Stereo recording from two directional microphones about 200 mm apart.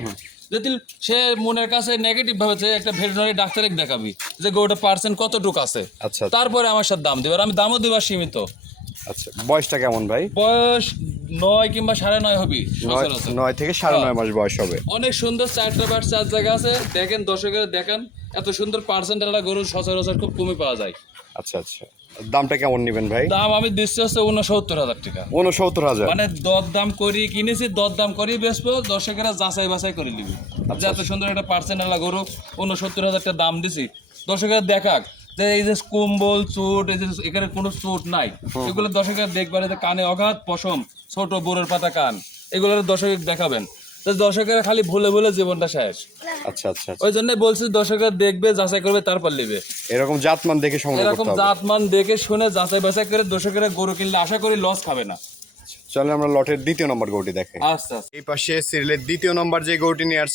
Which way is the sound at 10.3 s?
35° left (ahead or behind).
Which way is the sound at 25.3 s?
5° right (ahead or behind).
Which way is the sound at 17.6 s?
35° left (ahead or behind).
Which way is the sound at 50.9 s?
25° left (ahead or behind).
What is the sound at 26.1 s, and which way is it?
Speech, 40° left (ahead or behind).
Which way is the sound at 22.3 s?
15° right (ahead or behind).